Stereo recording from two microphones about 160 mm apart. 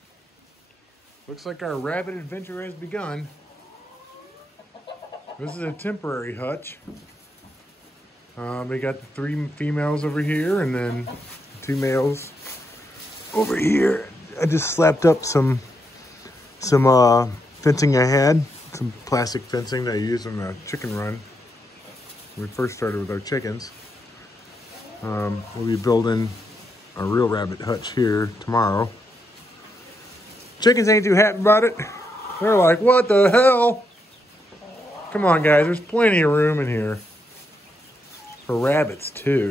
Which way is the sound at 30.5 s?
25° left (ahead or behind).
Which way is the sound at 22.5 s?
20° left (ahead or behind).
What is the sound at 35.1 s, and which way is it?
A man's voice, 10° left (ahead or behind).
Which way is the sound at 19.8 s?
25° left (ahead or behind).